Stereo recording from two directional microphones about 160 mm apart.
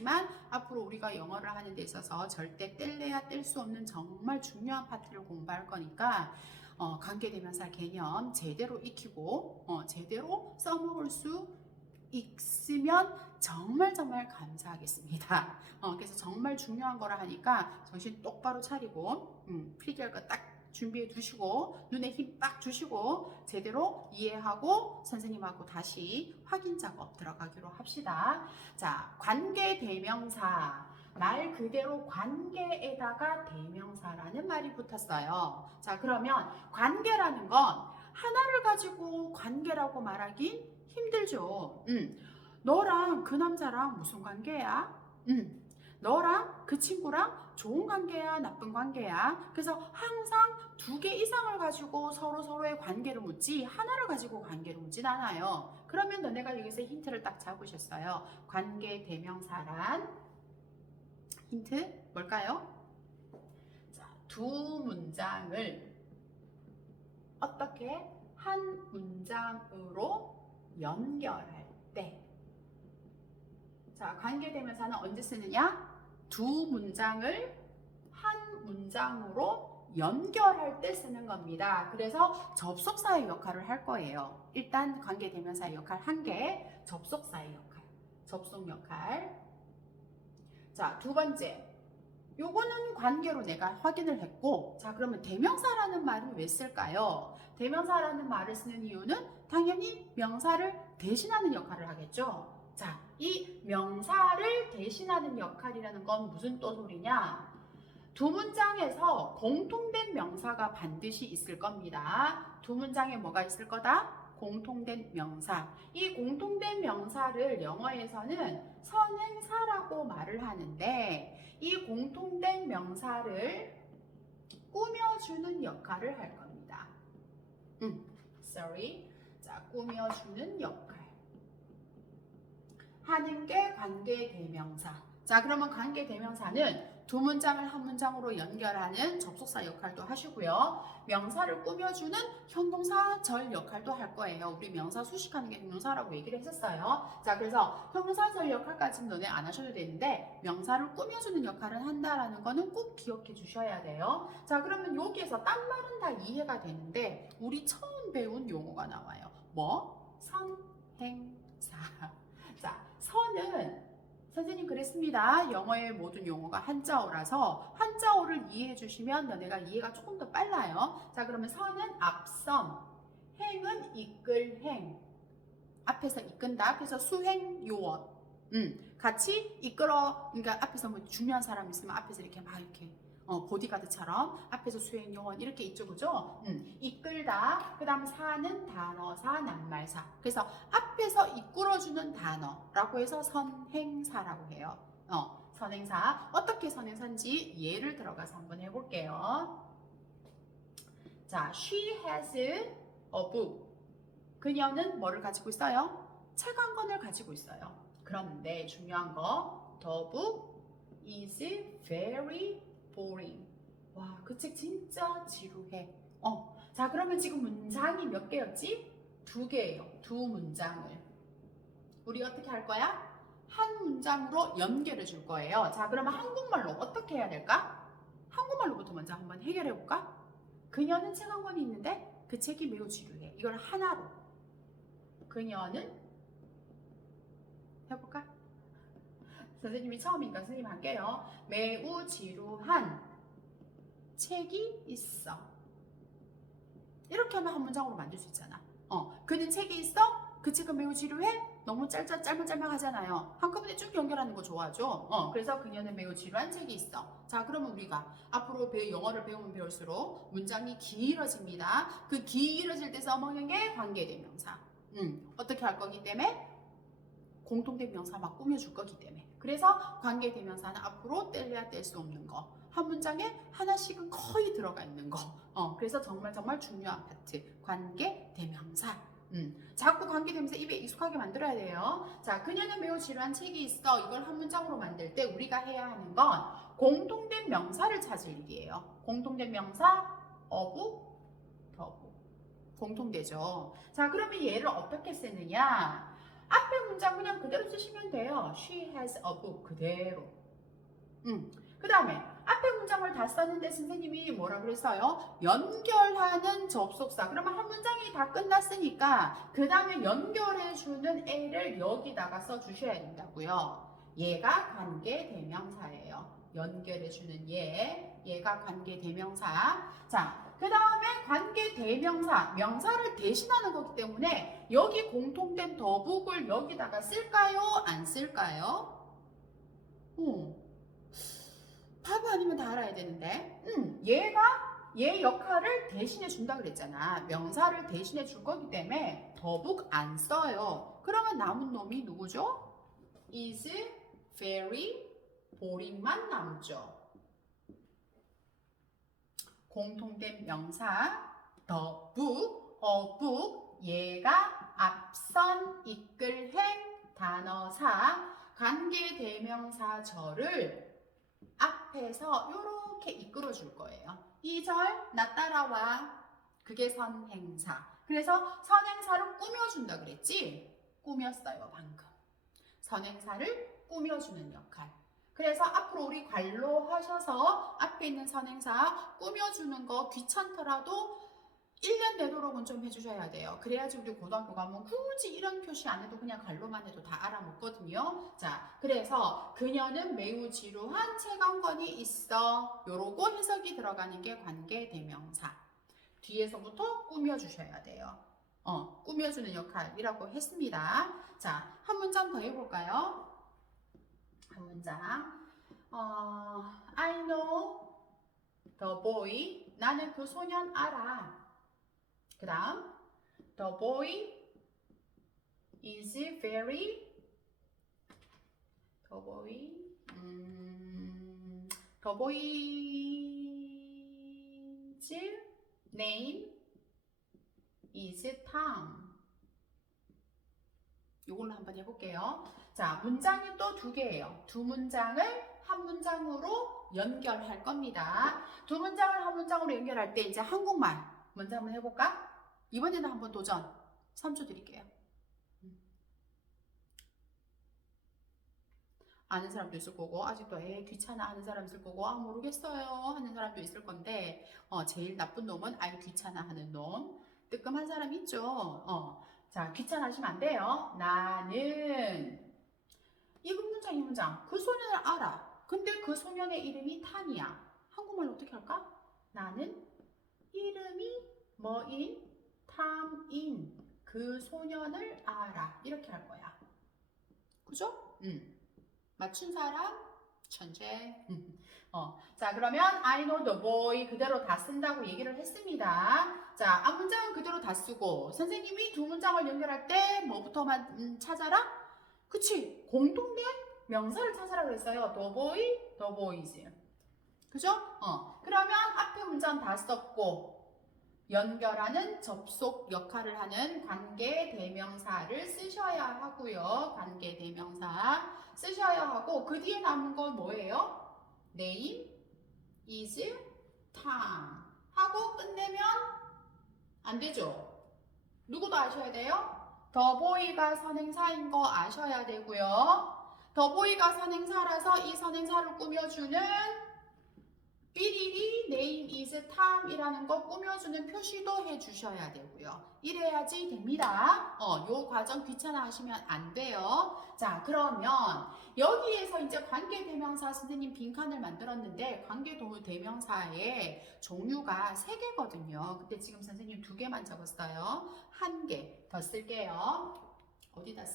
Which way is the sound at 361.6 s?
20° right (ahead or behind).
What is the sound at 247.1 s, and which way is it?
A woman's voice, 20° right (ahead or behind).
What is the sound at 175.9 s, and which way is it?
A woman's voice, 20° right (ahead or behind).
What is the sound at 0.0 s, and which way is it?
A woman's voice, 20° right (ahead or behind).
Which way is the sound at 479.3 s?
30° right (ahead or behind).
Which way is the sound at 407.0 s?
10° right (ahead or behind).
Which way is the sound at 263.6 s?
20° right (ahead or behind).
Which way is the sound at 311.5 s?
10° right (ahead or behind).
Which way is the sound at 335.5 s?
10° right (ahead or behind).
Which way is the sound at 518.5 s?
25° right (ahead or behind).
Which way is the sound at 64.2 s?
Centre (ahead or behind).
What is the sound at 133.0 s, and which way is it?
Speech, 15° right (ahead or behind).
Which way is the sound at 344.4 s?
35° right (ahead or behind).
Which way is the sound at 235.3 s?
5° right (ahead or behind).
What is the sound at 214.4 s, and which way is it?
A woman's voice, 10° right (ahead or behind).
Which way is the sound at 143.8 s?
20° right (ahead or behind).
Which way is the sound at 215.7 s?
15° right (ahead or behind).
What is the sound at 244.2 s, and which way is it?
A woman's voice, 25° right (ahead or behind).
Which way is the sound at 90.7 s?
15° right (ahead or behind).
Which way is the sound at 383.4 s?
25° right (ahead or behind).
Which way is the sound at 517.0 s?
40° right (ahead or behind).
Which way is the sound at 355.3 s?
15° right (ahead or behind).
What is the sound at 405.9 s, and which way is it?
Speech, 5° right (ahead or behind).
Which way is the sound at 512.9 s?
25° right (ahead or behind).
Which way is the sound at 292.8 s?
20° right (ahead or behind).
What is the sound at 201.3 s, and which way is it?
A woman's voice, 5° right (ahead or behind).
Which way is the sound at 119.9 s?
15° right (ahead or behind).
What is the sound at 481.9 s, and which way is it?
A woman's voice, 10° right (ahead or behind).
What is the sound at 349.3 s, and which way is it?
A woman's voice, 20° right (ahead or behind).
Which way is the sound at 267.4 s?
20° right (ahead or behind).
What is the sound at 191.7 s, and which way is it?
A woman's voice, 20° right (ahead or behind).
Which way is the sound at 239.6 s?
10° right (ahead or behind).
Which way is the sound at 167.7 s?
15° right (ahead or behind).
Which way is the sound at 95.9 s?
20° right (ahead or behind).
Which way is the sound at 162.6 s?
10° right (ahead or behind).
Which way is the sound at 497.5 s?
30° right (ahead or behind).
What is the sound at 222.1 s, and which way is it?
A woman's voice, 25° right (ahead or behind).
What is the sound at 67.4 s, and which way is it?
A woman's voice, 10° right (ahead or behind).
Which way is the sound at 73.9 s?
15° right (ahead or behind).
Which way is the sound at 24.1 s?
20° right (ahead or behind).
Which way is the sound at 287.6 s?
15° right (ahead or behind).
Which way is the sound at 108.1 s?
5° right (ahead or behind).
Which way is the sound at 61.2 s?
15° right (ahead or behind).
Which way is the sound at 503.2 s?
30° right (ahead or behind).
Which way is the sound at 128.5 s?
15° right (ahead or behind).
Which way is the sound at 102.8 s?
10° right (ahead or behind).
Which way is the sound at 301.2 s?
20° right (ahead or behind).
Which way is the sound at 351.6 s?
20° right (ahead or behind).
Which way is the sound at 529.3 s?
25° right (ahead or behind).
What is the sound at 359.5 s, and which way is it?
A woman's voice, 20° right (ahead or behind).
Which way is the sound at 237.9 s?
10° right (ahead or behind).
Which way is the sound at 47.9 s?
10° right (ahead or behind).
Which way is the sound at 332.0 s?
25° right (ahead or behind).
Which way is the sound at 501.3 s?
20° right (ahead or behind).